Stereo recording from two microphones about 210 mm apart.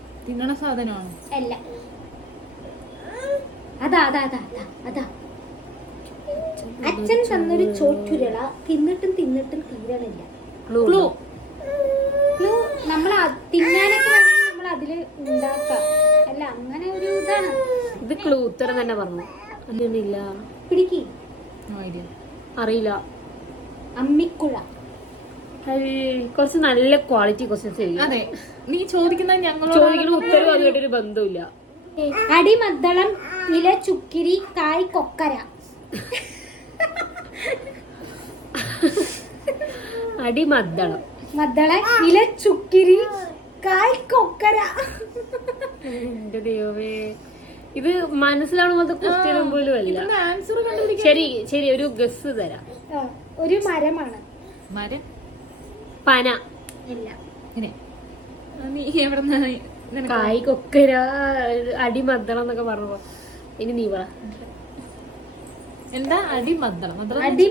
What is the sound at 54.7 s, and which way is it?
A woman's voice, 15° right (ahead or behind).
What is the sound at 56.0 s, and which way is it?
A woman's voice, 5° left (ahead or behind).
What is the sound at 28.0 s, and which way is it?
A woman's voice, 15° right (ahead or behind).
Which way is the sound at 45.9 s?
10° left (ahead or behind).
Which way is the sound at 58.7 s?
15° right (ahead or behind).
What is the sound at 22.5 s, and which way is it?
A woman's voice, 5° left (ahead or behind).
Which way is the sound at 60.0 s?
Centre (ahead or behind).